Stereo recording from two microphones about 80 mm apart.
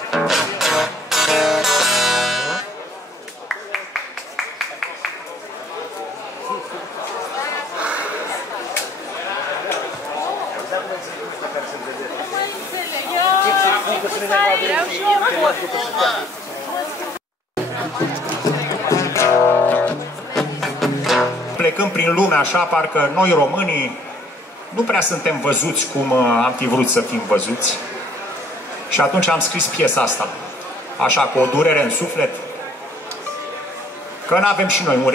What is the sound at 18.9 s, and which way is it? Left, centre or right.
Music, left.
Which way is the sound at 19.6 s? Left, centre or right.
Left.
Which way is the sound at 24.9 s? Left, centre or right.
Left.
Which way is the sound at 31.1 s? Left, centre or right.
Left.